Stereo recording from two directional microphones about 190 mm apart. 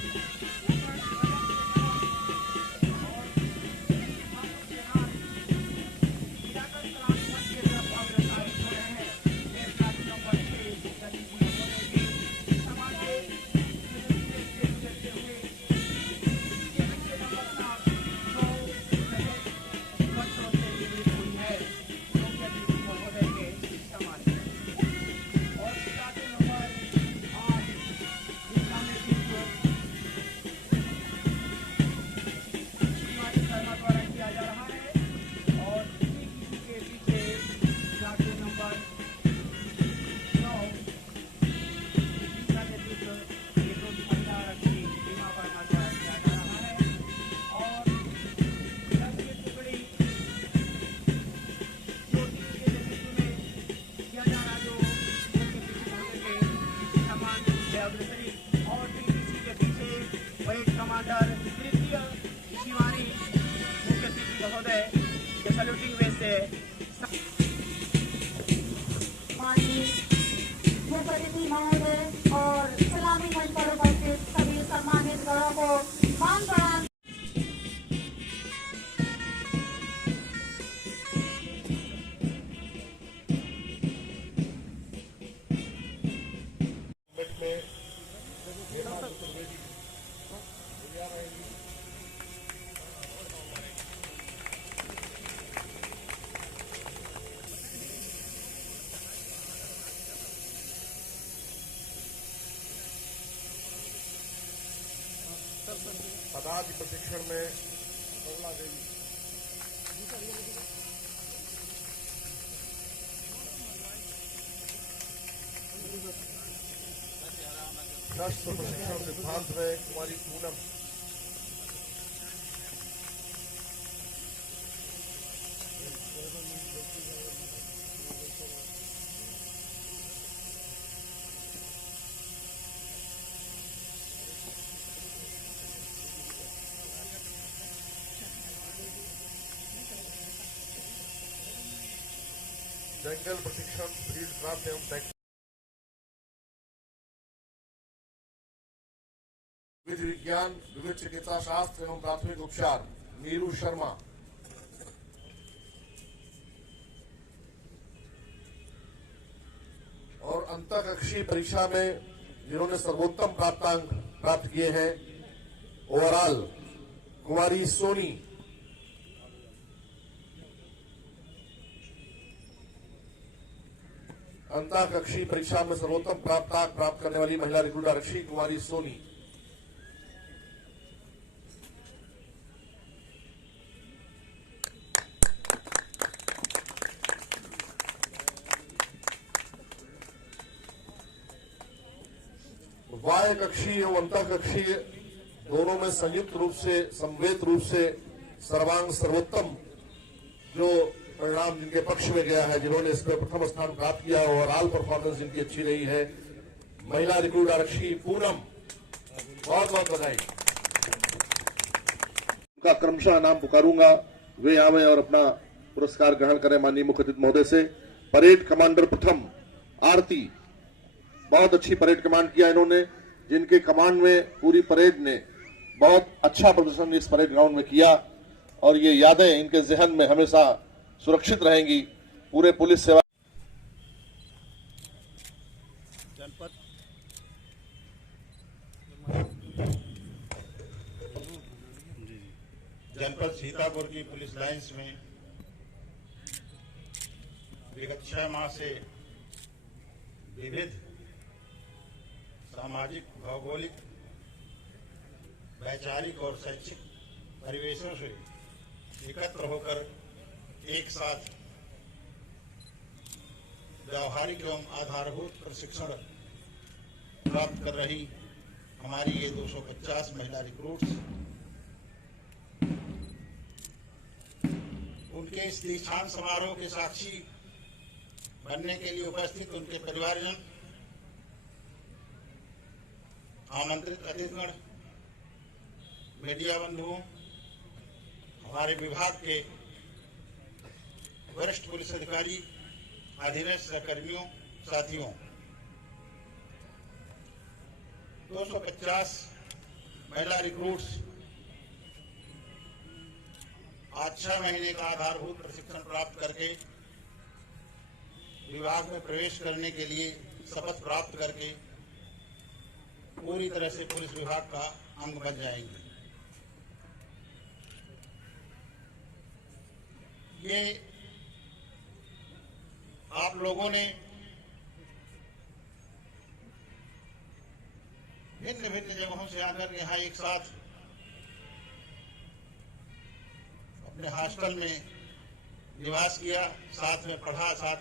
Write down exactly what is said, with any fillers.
पदार्थ प्रशिक्षण में सरला देवी शस्त्र प्रशिक्षण सिद्धांत में कुमारी पूनम जंगल प्रशिक्षण फील्ड क्राफ्ट एवं विधि विज्ञान विविध चिकित्सा शास्त्र एवं प्राथमिक उपचार नीरू शर्मा। और अंतःकक्षीय परीक्षा में जिन्होंने सर्वोत्तम प्राप्तांक प्राप्त किए हैं ओवरऑल कुमारी सोनी। अंतःकक्षीय परीक्षा में सर्वोत्तम प्राप्तांक प्राप्त करने वाली महिला रिक्रूटर आरक्षी कुमारी सोनी। वाय कक्षीय और अंतः कक्षीय दोनों में संयुक्त रूप से समवेत रूप से सर्वांग सर्वोत्तम जो परिणाम जिनके पक्ष में गया है, जिन्होंने इसमें प्रथम स्थान प्राप्त किया, ओवरऑल परफॉर्मेंस जिनकी अच्छी रही है, महिला रिक्रूट आरक्षी पूनम, बहुत बहुत बधाई। उनका क्रमशः नाम पुकारूंगा, वे आवे और अपना पुरस्कार ग्रहण करें माननीय मुख्य अतिथि महोदय से। परेड कमांडर प्रथम आरती, बहुत अच्छी परेड कमांड किया इन्होंने, जिनके कमांड में पूरी परेड ने बहुत अच्छा प्रदर्शन इस परेड ग्राउंड में किया और ये यादें इनके जहन में हमेशा सुरक्षित रहेंगी। पूरे पुलिस सेवा जनपद जनपद सीतापुर की पुलिस लाइंस में विगत छह माह से विविध सामाजिक, भौगोलिक, वैचारिक और शैक्षिक परिवेशों से एकत्र होकर एक साथ व्यावहारिक एवं आधारभूत प्रशिक्षण प्राप्त कर रही हमारी ये दो सौ पचास महिला रिक्रूट्स, उनके इस दीक्षांत समारोह के साक्षी बनने के लिए उपस्थित उनके परिवारजन, आमंत्रित अतिथिगण, मीडिया बंधुओं, हमारे विभाग के वरिष्ठ पुलिस अधिकारी, अधीनस्थ सहकर्मियों, साथियों, दो सौ पचास महिला रिक्रूट्स आज छह महीने का आधारभूत प्रशिक्षण प्राप्त करके विभाग में प्रवेश करने के लिए शपथ प्राप्त करके पूरी तरह से पुलिस विभाग का अंग बन जाएंगे। ये आप लोगों ने भिन्न भिन्न जगहों से आकर यहाँ एक साथ अपने हॉस्टल में निवास किया, साथ में पढ़ा, साथ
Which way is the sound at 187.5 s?
35° left (ahead or behind).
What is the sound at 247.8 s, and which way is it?
A man's voice, 35° left (ahead or behind).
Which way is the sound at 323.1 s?
35° left (ahead or behind).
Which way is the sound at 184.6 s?
25° right (ahead or behind).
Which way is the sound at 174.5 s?
30° left (ahead or behind).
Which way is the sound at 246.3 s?
80° right.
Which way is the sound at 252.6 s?
35° left (ahead or behind).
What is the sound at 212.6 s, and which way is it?
A man's voice, 60° right (ahead or behind).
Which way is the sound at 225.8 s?
50° right (ahead or behind).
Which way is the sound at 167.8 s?
20° left (ahead or behind).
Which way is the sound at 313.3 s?
35° left (ahead or behind).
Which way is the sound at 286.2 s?
35° left (ahead or behind).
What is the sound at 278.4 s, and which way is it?
A man's voice, 35° left (ahead or behind).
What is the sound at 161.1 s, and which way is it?
A man's voice, 25° left (ahead or behind).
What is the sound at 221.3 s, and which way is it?
A man's voice, 55° right (ahead or behind).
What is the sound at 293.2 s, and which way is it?
Speech, 35° left (ahead or behind).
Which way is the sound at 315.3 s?
35° left (ahead or behind).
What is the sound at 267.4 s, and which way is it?
A man's voice, 35° left (ahead or behind).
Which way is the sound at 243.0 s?
35° left (ahead or behind).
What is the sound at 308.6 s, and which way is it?
Speech, 35° left (ahead or behind).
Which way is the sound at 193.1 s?
30° left (ahead or behind).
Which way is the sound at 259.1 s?
40° left (ahead or behind).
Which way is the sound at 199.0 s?
25° left (ahead or behind).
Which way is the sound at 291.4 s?
35° left (ahead or behind).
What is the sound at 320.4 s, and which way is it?
A man's voice, 35° left (ahead or behind).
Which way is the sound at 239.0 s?
40° left (ahead or behind).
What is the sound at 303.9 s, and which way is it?
Speech, 40° left (ahead or behind).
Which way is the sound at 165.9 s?
20° left (ahead or behind).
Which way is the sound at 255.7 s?
30° left (ahead or behind).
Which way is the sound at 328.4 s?
35° left (ahead or behind).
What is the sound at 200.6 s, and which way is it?
A man's voice, 25° left (ahead or behind).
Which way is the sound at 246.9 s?
75° right (ahead or behind).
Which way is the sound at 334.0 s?
35° left (ahead or behind).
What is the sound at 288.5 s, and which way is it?
A man's voice, 35° left (ahead or behind).